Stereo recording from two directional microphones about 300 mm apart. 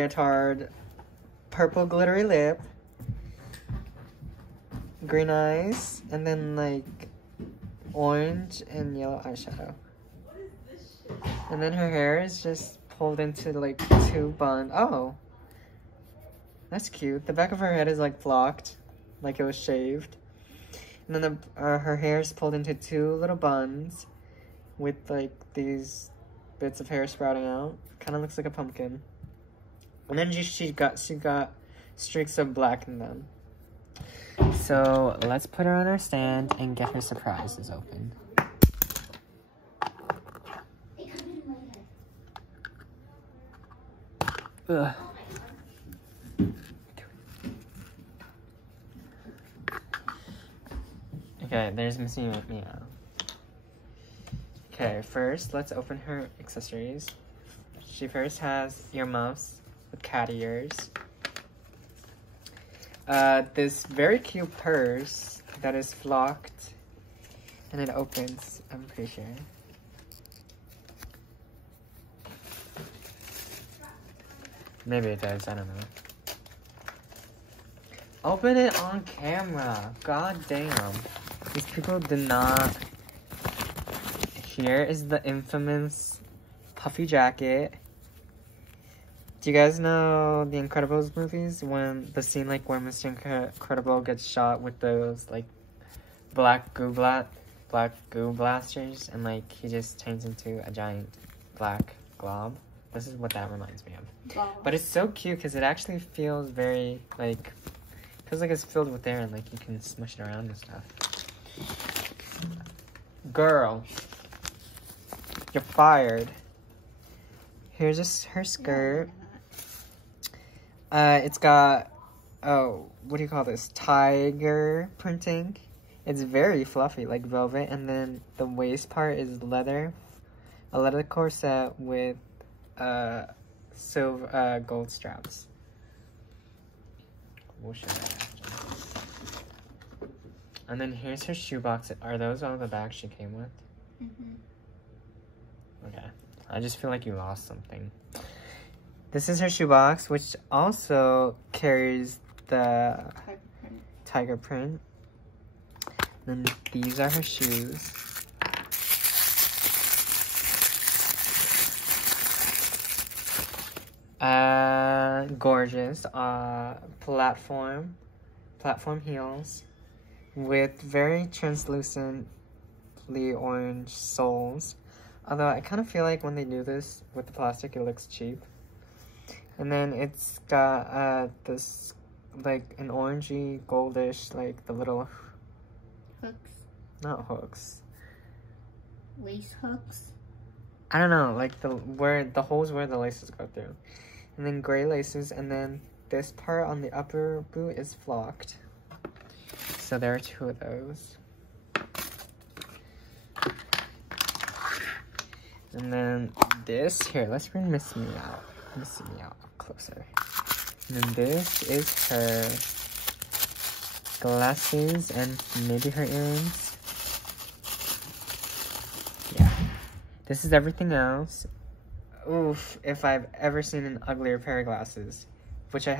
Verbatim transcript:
Leotard purple glittery lip, green eyes, and then like orange and yellow eyeshadow. And then her hair is just pulled into like two bun. Oh, that's cute. The back of her head is like flocked, like it was shaved. And then the, uh, her hair is pulled into two little buns with like these bits of hair sprouting out. Kind of looks like a pumpkin. And then she, she got she got streaks of black in them. So let's put her on our stand and get her surprises open. Ugh. Okay, there's Missy Meow. Okay, first let's open her accessories. She first has earmuffs with cat ears. Uh, this very cute purse that is flocked and it opens, I'm pretty sure. Maybe it does, I don't know. Open it on camera. God damn. These people did not. Here is the infamous puffy jacket. Do you guys know the Incredibles movies? When the scene like where Mister Incredible gets shot with those like black goo blat black goo blasters and like he just turns into a giant black glob. This is what that reminds me of. Wow. But it's so cute because it actually feels very like feels like it's filled with air and like you can smush it around and stuff. Girl, you're fired. Here's just her skirt. Uh, it's got, oh, what do you call this? Tiger printing. It's very fluffy, like velvet. And then the waist part is leather. A leather corset with uh, silver, uh, gold straps. We'll show that after. And then here's her shoebox. Are those all the bags she came with? Mm-hmm. Okay. I just feel like you lost something. This is her shoebox, which also carries the tiger print. Then these are her shoes. Uh, gorgeous. Uh, platform, platform heels with very translucently orange soles. Although I kind of feel like when they do this with the plastic, it looks cheap. And then it's got uh, this, like, an orangey, goldish, like, the little... hooks. Not hooks. Lace hooks? I don't know, like, the where the holes where the laces go through. And then gray laces, and then this part on the upper boot is flocked. So there are two of those. And then this, here, let's bring Miss Me out. Miss Me out closer. And then this is her glasses and maybe her earrings. Yeah. This is everything else. Oof, if I've ever seen an uglier pair of glasses. Which I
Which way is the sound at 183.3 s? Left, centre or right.
Left.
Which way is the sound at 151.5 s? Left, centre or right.
Left.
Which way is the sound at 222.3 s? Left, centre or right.
Centre.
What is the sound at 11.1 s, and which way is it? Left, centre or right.
Speech, centre.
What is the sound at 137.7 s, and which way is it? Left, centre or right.
Speech, left.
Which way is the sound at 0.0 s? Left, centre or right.
Centre.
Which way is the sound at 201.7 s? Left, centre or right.
Centre.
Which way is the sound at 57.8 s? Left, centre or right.
Centre.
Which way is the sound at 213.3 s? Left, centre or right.
Centre.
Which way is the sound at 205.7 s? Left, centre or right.
Centre.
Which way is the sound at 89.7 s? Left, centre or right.
Left.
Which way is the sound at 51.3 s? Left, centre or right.
Centre.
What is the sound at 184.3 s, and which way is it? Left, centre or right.
Speech, centre.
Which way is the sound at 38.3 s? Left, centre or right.
Centre.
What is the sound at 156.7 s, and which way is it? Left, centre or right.
Speech, centre.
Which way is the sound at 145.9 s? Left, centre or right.
Centre.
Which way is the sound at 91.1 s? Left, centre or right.
Left.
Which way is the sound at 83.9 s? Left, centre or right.
Centre.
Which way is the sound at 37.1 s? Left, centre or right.
Centre.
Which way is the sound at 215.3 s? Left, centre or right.
Centre.